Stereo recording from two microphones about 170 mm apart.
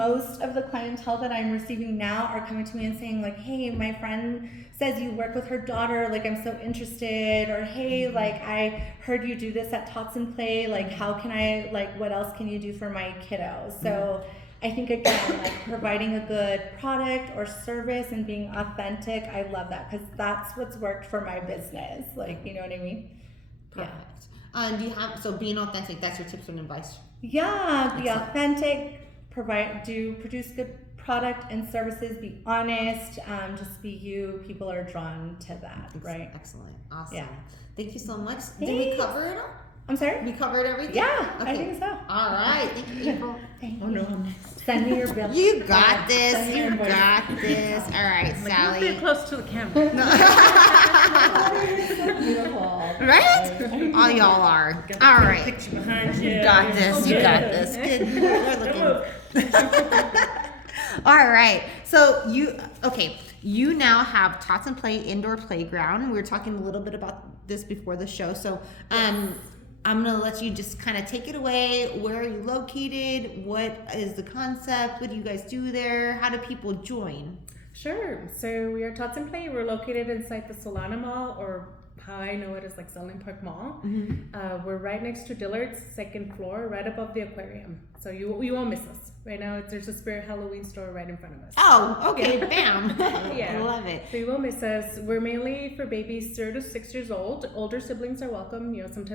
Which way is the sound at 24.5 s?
30° left (ahead or behind).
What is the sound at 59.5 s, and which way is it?
Chuckle, 55° left (ahead or behind).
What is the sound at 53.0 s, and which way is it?
A woman's voice, 65° left (ahead or behind).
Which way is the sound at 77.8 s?
10° left (ahead or behind).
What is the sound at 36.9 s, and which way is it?
A woman's voice, 30° left (ahead or behind).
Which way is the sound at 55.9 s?
55° right (ahead or behind).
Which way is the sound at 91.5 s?
40° left (ahead or behind).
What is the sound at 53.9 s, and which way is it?
A woman's voice, 55° left (ahead or behind).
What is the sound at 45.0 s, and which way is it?
Speech, 30° left (ahead or behind).